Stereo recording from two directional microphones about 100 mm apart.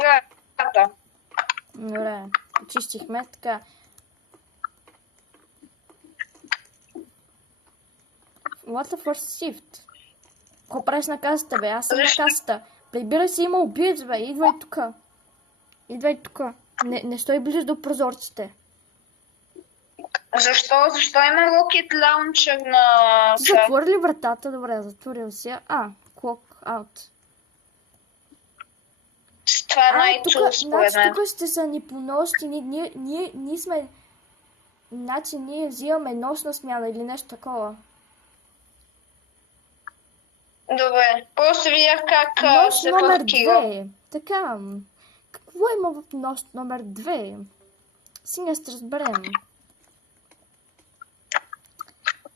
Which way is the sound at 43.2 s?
30° right (ahead or behind).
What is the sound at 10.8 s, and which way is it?
A woman's voice, 40° right (ahead or behind).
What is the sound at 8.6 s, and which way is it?
A woman's voice, 50° right (ahead or behind).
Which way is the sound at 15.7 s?
20° right (ahead or behind).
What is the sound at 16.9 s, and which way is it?
A woman's voice, 40° right (ahead or behind).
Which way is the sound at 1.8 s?
40° right (ahead or behind).